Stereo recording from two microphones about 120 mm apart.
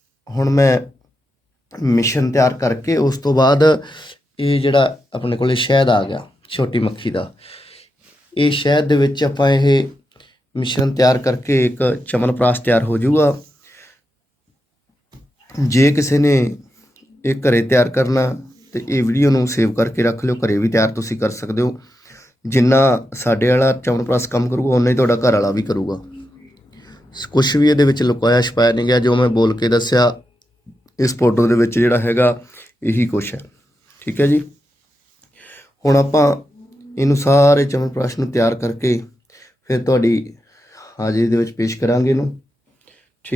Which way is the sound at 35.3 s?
15° left (ahead or behind).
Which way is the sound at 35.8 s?
25° left (ahead or behind).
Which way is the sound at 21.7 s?
30° left (ahead or behind).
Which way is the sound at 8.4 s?
45° left (ahead or behind).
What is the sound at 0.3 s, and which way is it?
Speech, 30° left (ahead or behind).